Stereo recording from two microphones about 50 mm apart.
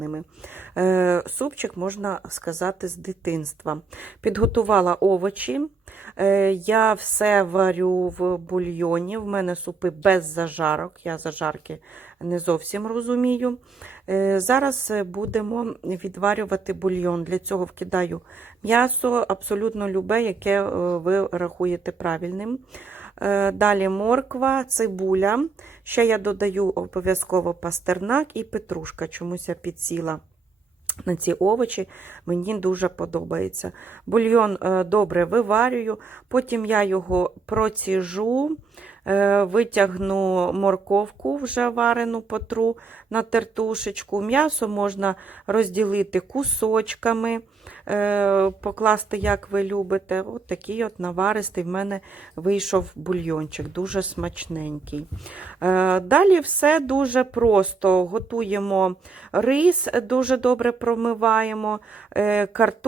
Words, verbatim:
Супчик, можна сказати, з дитинства. Підготувала овочі. Я все варю в бульйоні. В мене супи без зажарок. Я зажарки не зовсім розумію. Зараз будемо відварювати бульйон. Для цього вкидаю м'ясо, абсолютно любе, яке ви рахуєте правильним. Далі морква, цибуля. Ще я додаю обов'язково пастернак і петрушка. Чомусь я підсіла на ці овочі, мені дуже подобається. Бульйон добре виварюю, потім я його проціжу, витягну морковку вже варену, потру на тертушечку. М'ясо можна розділити кусочками, покласти, як ви любите. От такий от наваристий в мене вийшов бульйончик, дуже смачненький. Далі все дуже просто. Готуємо рис, дуже добре промиваємо, картоплю.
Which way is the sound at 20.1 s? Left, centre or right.
Right.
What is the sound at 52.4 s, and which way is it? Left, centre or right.
Speech, centre.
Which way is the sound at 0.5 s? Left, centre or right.
Right.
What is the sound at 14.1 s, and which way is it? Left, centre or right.
A woman's voice, right.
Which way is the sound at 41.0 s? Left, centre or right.
Centre.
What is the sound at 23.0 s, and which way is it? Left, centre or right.
A woman's voice, right.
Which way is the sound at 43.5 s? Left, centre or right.
Centre.